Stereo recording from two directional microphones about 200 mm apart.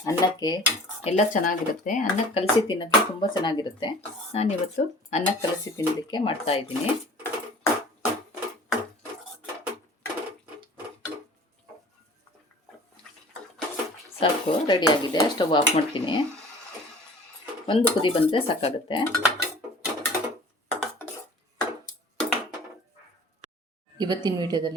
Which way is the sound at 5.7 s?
20° left (ahead or behind).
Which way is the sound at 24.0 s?
20° right (ahead or behind).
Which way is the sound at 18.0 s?
25° left (ahead or behind).